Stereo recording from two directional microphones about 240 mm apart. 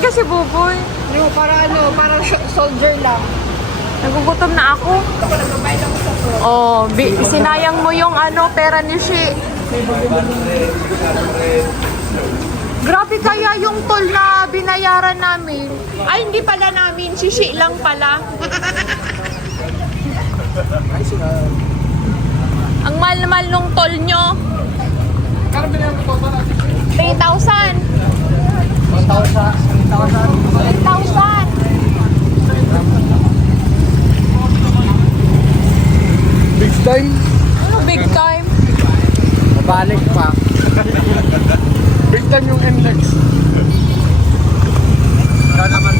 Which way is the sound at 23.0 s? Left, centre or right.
Centre.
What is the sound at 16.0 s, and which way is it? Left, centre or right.
A woman's voice, right.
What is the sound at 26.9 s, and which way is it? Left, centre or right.
Vehicle, right.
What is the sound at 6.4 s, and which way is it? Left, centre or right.
Speech, centre.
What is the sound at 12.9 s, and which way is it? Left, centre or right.
Speech, centre.